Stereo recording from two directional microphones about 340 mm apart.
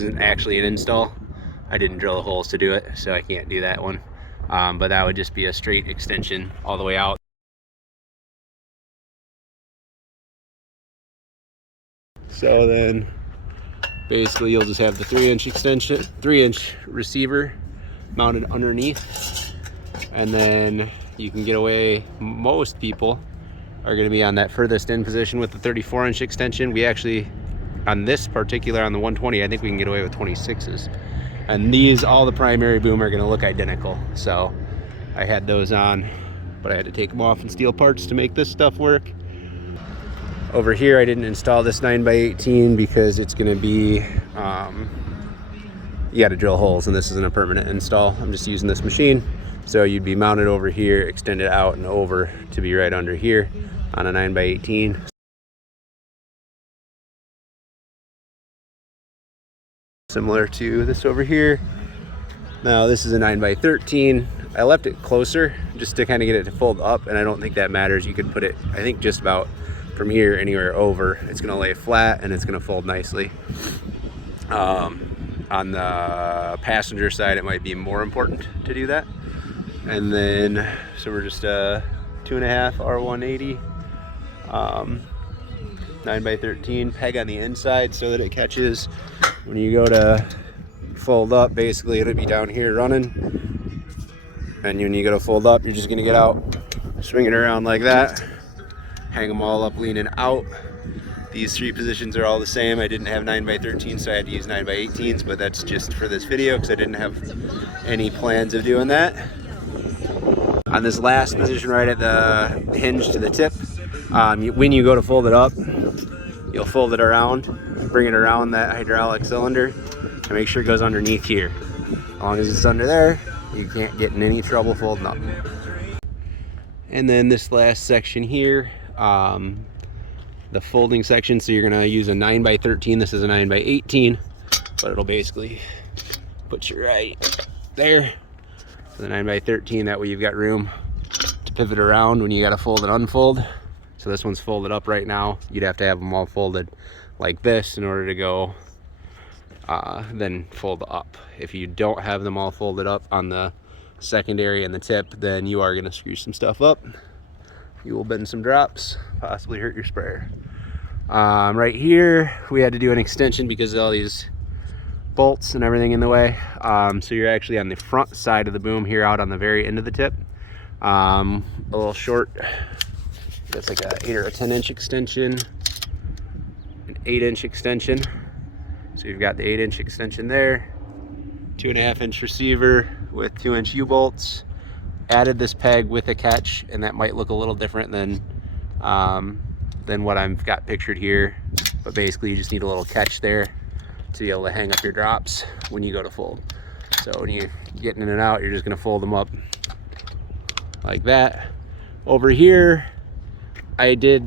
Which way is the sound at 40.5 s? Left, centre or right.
Centre.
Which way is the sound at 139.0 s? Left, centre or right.
Centre.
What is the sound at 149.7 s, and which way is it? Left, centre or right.
Speech, centre.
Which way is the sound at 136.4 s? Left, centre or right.
Right.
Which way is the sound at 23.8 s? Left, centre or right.
Centre.